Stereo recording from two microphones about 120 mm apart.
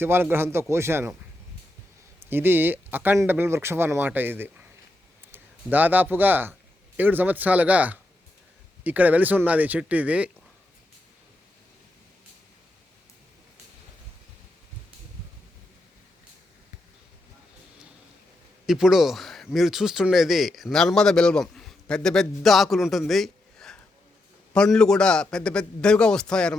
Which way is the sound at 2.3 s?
15° right (ahead or behind).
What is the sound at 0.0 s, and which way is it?
Speech, 20° right (ahead or behind).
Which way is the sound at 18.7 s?
5° right (ahead or behind).